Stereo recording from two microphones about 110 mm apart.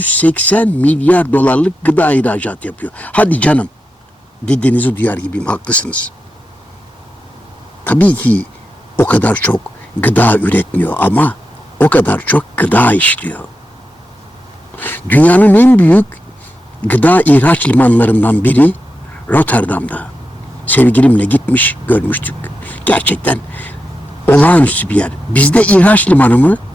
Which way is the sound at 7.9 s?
15° left (ahead or behind).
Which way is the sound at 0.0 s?
15° left (ahead or behind).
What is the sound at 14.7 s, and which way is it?
Speech, 15° left (ahead or behind).